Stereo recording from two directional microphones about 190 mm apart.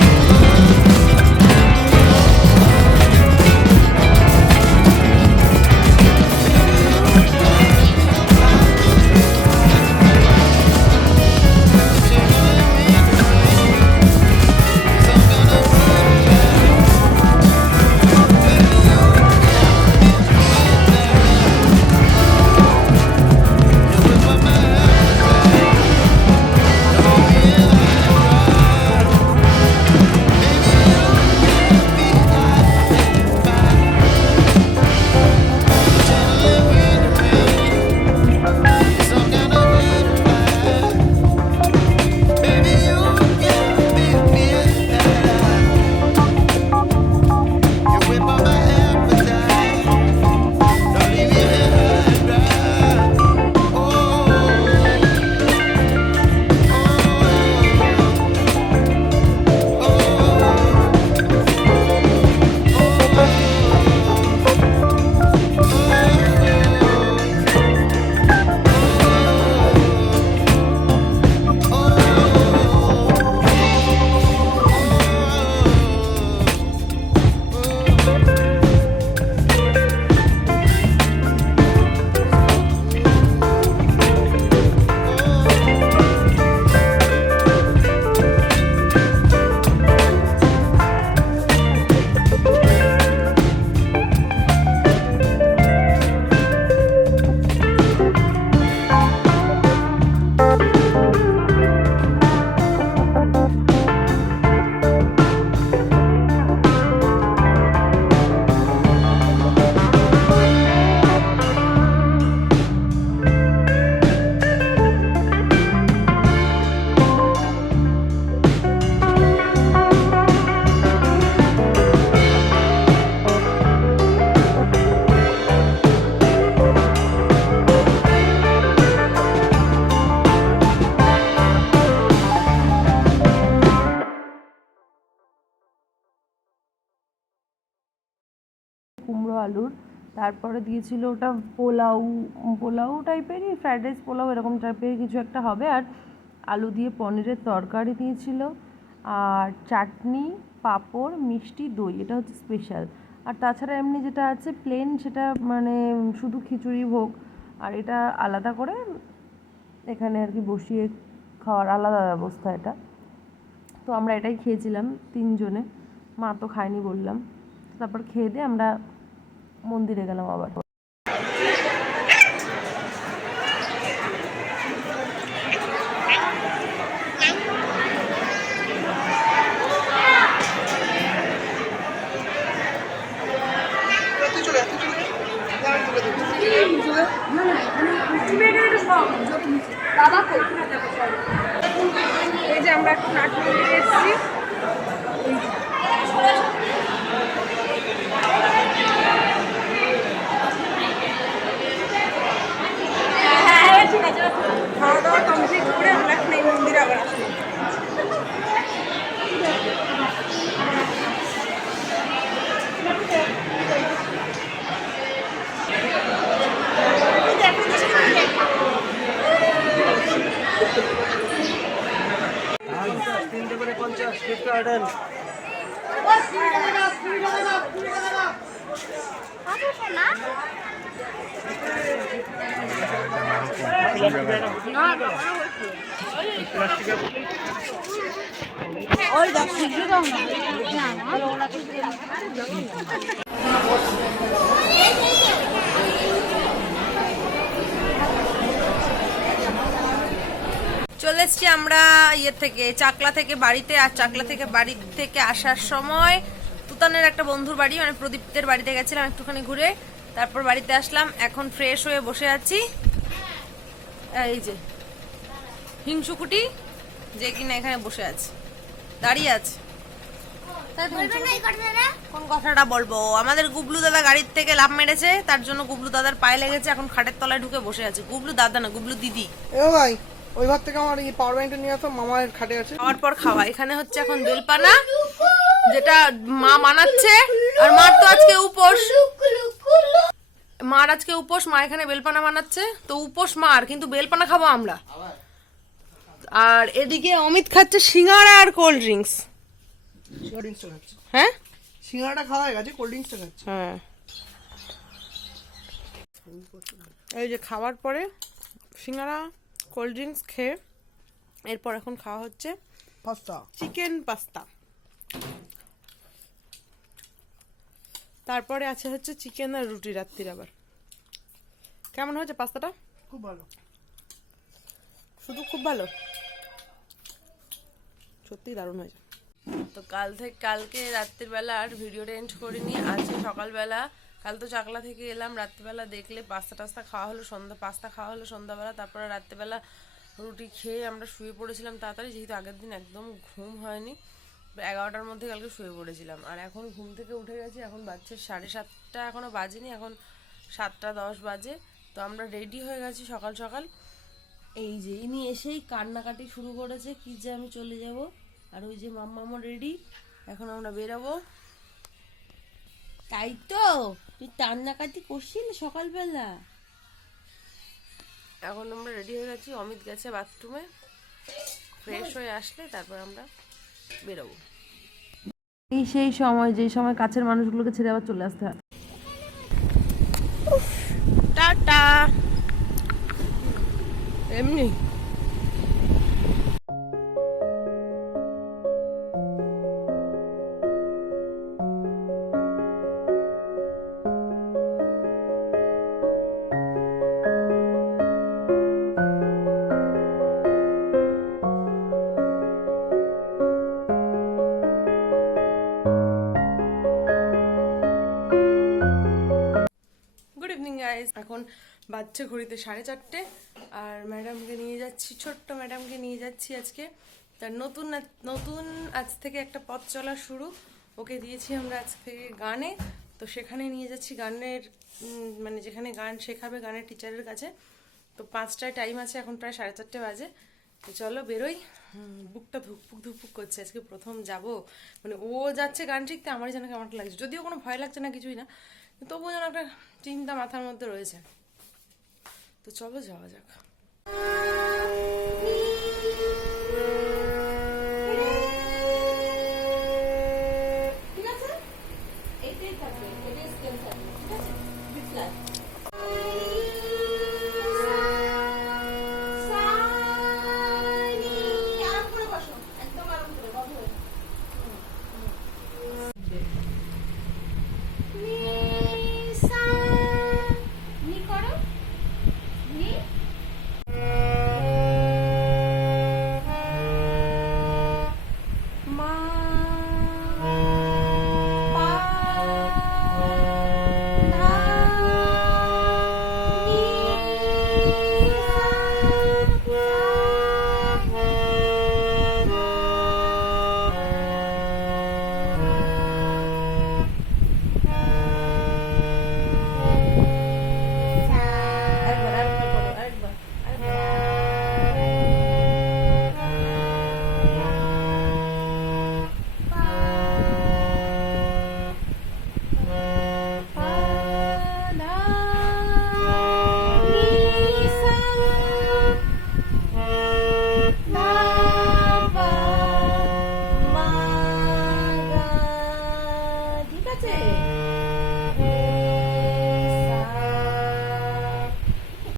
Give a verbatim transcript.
কুমড়ো আলুর, তারপরে দিয়েছিল ওটা পোলাও পোলাও টাইপেরই, ফ্রাইড রাইস পোলাও এরকম টাইপের কিছু একটা হবে, আর আলু দিয়ে পনিরের তরকারি দিয়েছিল, আর চাটনি, পাঁপড়, মিষ্টি, দই, এটা হচ্ছে স্পেশাল। আর তাছাড়া এমনি যেটা আছে প্লেন সেটা মানে শুধু খিচুড়ি ভোগ, আর এটা আলাদা করে এখানে আর কি বসিয়ে খাওয়ার আলাদা ব্যবস্থা এটা। তো আমরা এটাই খেয়েছিলাম তিনজনে, মা তো খায়নি বললাম। তারপর খেয়ে দিয়ে আমরা মন্দিরে গেলাম আবার। এই যে আমরা একটু নাট মন্দিরে এসেছি, খাওয়া দাওয়া কমপ্লিট করে আমরা এখন এই মন্দিরে আবার আসি। তিনটে করে পঞ্চাশ ফিফটি গার্ডেন চলে এসছি আমরা ইয়ে থেকে, চাকলা থেকে বাড়িতে। আর চাকলা থেকে বাড়ি থেকে আসার সময় তুতানের একটা বন্ধুর বাড়ি মানে প্রদীপ্তের বাড়িতে গেছিলাম একটুখানি ঘুরে, তারপর বাড়িতে আসলাম। এখন ফ্রেশ হয়ে বসে আছি। এই যে হিংসুকুটি যে কিনা এখানে বসে আছে, দাঁড়িয়ে আছে। কোন কথাটা বলবো, আমাদের গুবলু দাদা গাড়ির থেকে লাফ মেরেছে, তার জন্য গুবলু দাদার পায়ে লেগেছে, এখন খাটের তলায় ঢুকে বসে আছে। গুবলু দাদা না, গুবলু দিদি। ও ভাই ওই ঘর থেকে আমার এই পাওয়ার ব্যাংকটা নিয়ে আসো, মামার খাটে আছে। খাওয়ার পর খাওয়া। এখানে হচ্ছে এখন বেলপানা, যেটা মা বানাচ্ছে, আর মার তো আজকে উপোস, মার আজকে উপোস, মা এখানে বেলপানা বানাচ্ছে। তো উপোস মার, কিন্তু বেলপানা খাবো আমরা। আর এদিকে অমিত খাচ্ছে সিঙ্গাড়া আর কোল্ড ড্রিঙ্কস। হ্যাঁ সিঙ্গাড়াটা খাওয়া হয়ে গেছে, কোল্ড ড্রিঙ্কসটা খাচ্ছে। হ্যাঁ এই যে খাওয়ার পরে সিঙ্গাড়া কোল্ড ড্রিঙ্কস খেয়ে এরপর এখন খাওয়া হচ্ছে পাস্তা, চিকেন পাস্তা। তারপরে আছে হচ্ছে চিকেন আর রুটি রাত্রির। আবার কেমন হয়েছে পাস্তাটা? খুব ভালো, শুধু খুব ভালো, সত্যি দারুণ হয়েছে। তো কাল থেকে কালকে রাত্রির বেলা আর ভিডিওটা এন্ড করিনি, আজকে সকালবেলা, কাল তো চাকলা থেকে এলাম, রাত্রিবেলা দেখলে পাস্তা টাস্তা খাওয়া হলো, সন্ধ্যা পাস্তা খাওয়া হলো সন্ধ্যাবেলা। তারপরে রাত্রিবেলা রুটি খেয়ে আমরা শুয়ে পড়েছিলাম তাড়াতাড়ি, যেহেতু আগের দিন একদম ঘুম হয়নি, এগারোটার মধ্যে কালকে শুয়ে পড়েছিলাম। আর এখন ঘুম থেকে উঠে গেছি, এখন বাজছে সাড়ে সাতটা, এখনও বাজেনি, এখন সাতটা দশ বাজে। তো আমরা রেডি হয়ে গেছি সকাল সকাল। এই যে ইনি এসেই কান্নাকাটি শুরু করেছে, কি যে আমি চলে যাব। আর ওই যে মাম্মামও রেডি, এখন আমরা বেরোবো। তাই তো তুই কান্নাকাটি করছিস সকালবেলা। এখন আমরা রেডি হয়ে গেছি, অমিত গেছে বাথরুমে, ফ্রেশ হয়ে আসলে তারপর আমরা বেরোবো। এই সেই সময়, যে সময় কাছের মানুষগুলোকে ছেড়ে আবার চলে আসতে হয়। টাটা। এমনি এখন বাচ্চা ঘড়িতে সাড়ে চারটে, আর ম্যাডামকে নিয়ে যাচ্ছি, ছোট্ট ম্যাডামকে নিয়ে যাচ্ছি আজকে। তার নতুন নতুন আজ থেকে একটা পথ চলা শুরু, ওকে দিয়েছি আমরা আজ থেকে গানে। তো সেখানে নিয়ে যাচ্ছি, গানের মানে যেখানে গান শেখাবে গানের টিচারের কাছে। তো পাঁচটায় টাইম আছে, এখন প্রায় সাড়ে চারটে বাজে। তো চলো বেরোই। বুকটা ধুকপুক ধুকপুক করছে, আজকে প্রথম যাব, মানে ও যাচ্ছে গান শিখতে, আমারই যেন কেমন লাগছে, যদিও কোনো ভয় লাগছে না, কিছুই না, তবুও যেন একটা চিন্তা মাথার মধ্যে রয়েছে। তো চলো যাওয়া যাক।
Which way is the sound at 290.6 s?
Centre (ahead or behind).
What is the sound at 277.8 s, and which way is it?
A woman's voice, centre (ahead or behind).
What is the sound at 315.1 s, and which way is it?
Door, centre (ahead or behind).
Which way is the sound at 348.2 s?
5° right (ahead or behind).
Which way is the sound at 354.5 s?
25° left (ahead or behind).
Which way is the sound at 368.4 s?
5° left (ahead or behind).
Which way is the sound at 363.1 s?
25° left (ahead or behind).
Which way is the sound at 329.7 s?
Centre (ahead or behind).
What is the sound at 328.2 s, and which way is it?
A woman's voice, 15° left (ahead or behind).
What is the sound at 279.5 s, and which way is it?
A woman's voice, 15° left (ahead or behind).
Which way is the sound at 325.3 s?
15° left (ahead or behind).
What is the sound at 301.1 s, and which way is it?
Speech, 10° right (ahead or behind).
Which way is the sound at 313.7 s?
5° left (ahead or behind).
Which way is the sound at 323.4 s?
10° left (ahead or behind).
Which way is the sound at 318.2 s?
5° left (ahead or behind).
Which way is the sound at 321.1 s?
10° left (ahead or behind).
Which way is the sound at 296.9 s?
40° right (ahead or behind).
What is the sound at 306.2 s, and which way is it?
Speech, centre (ahead or behind).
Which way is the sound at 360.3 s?
10° left (ahead or behind).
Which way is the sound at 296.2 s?
5° right (ahead or behind).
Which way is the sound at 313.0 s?
20° left (ahead or behind).